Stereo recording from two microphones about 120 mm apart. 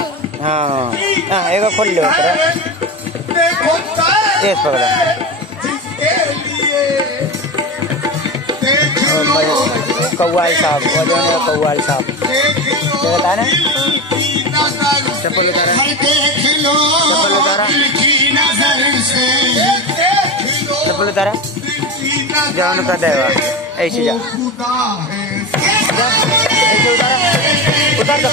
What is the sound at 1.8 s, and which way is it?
Speech, 45° right (ahead or behind).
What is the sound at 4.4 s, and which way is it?
Speech, 50° right (ahead or behind).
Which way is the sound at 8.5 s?
35° right (ahead or behind).